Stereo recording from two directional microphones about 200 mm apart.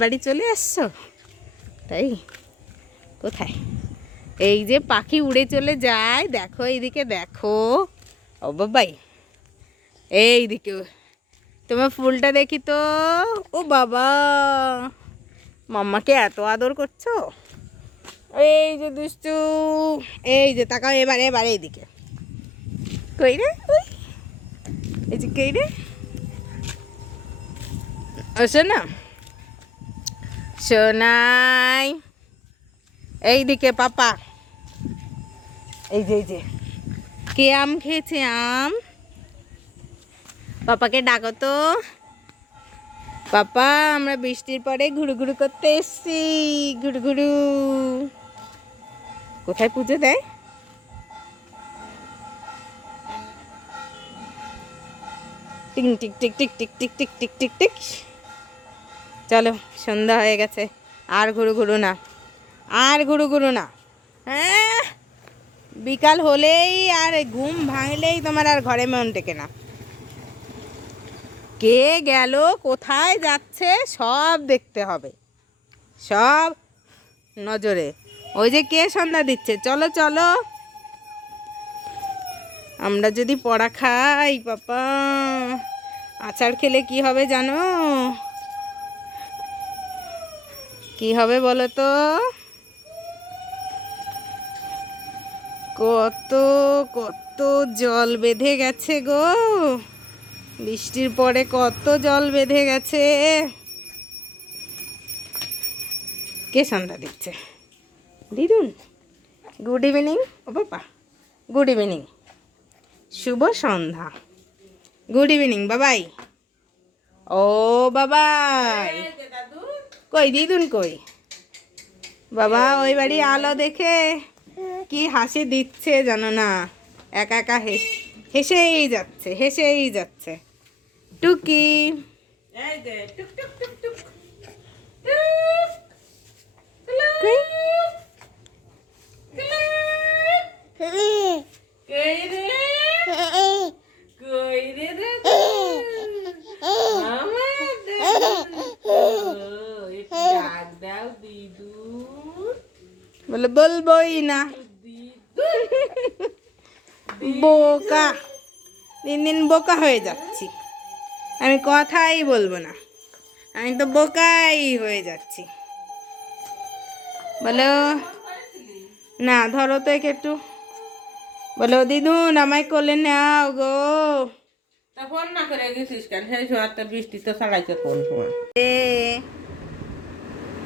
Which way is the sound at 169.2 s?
Centre (ahead or behind).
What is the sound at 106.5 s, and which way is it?
Music, centre (ahead or behind).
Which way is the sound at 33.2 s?
5° right (ahead or behind).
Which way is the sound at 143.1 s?
20° right (ahead or behind).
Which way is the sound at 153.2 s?
Centre (ahead or behind).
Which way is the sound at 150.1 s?
15° right (ahead or behind).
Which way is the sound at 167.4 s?
Centre (ahead or behind).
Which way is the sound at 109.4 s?
Centre (ahead or behind).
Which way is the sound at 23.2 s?
Centre (ahead or behind).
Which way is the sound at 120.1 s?
5° left (ahead or behind).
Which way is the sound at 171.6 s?
5° right (ahead or behind).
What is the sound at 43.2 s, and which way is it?
Speech, 5° right (ahead or behind).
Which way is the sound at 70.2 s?
45° right (ahead or behind).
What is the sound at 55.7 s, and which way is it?
Speech, centre (ahead or behind).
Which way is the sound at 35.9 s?
25° left (ahead or behind).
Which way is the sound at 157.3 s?
Centre (ahead or behind).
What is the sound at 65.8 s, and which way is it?
Speech, 5° left (ahead or behind).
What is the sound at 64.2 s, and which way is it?
Cat, 10° left (ahead or behind).